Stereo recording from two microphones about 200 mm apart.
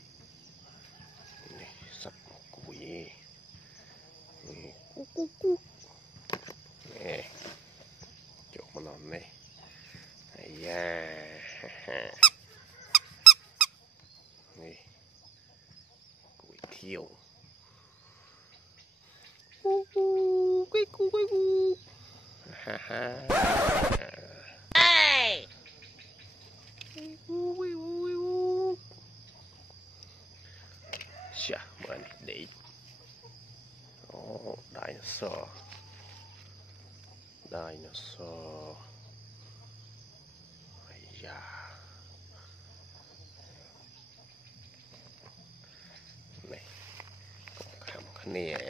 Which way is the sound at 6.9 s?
5° left (ahead or behind).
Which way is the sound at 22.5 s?
5° left (ahead or behind).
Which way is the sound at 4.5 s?
5° left (ahead or behind).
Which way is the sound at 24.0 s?
5° left (ahead or behind).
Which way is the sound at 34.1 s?
15° left (ahead or behind).